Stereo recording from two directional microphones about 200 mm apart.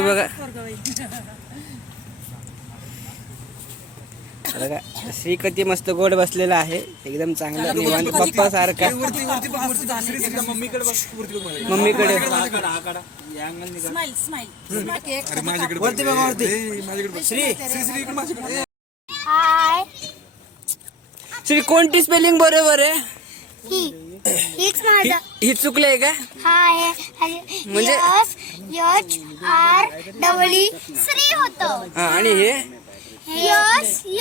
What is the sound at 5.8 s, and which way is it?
Speech, 25° right (ahead or behind).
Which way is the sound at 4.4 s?
20° right (ahead or behind).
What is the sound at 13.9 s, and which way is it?
Speech, 25° right (ahead or behind).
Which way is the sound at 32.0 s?
15° right (ahead or behind).